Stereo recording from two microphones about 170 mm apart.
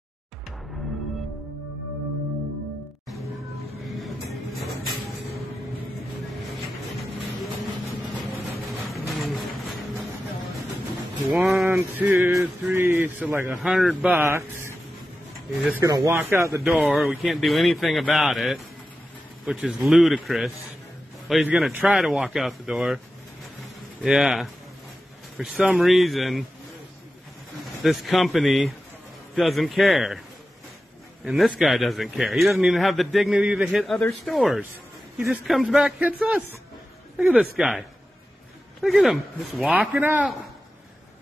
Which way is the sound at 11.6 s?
15° right (ahead or behind).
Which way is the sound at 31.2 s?
Centre (ahead or behind).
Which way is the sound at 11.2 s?
Centre (ahead or behind).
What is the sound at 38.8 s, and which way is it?
A man's voice, centre (ahead or behind).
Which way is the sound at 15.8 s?
20° right (ahead or behind).